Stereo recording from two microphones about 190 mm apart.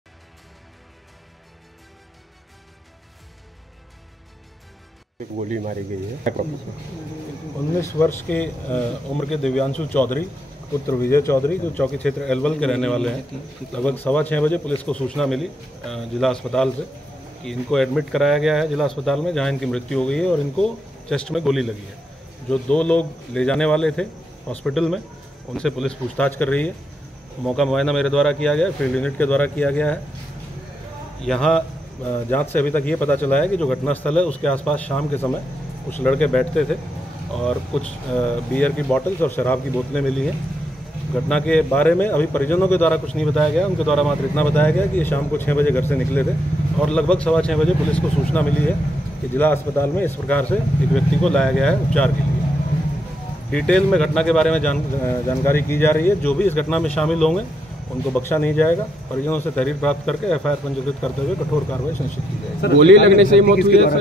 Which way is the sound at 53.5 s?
5° left (ahead or behind).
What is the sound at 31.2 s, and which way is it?
A man's voice, centre (ahead or behind).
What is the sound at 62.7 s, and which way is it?
A man's voice, 70° right (ahead or behind).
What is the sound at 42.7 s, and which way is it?
Speech, 5° left (ahead or behind).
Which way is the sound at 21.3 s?
Centre (ahead or behind).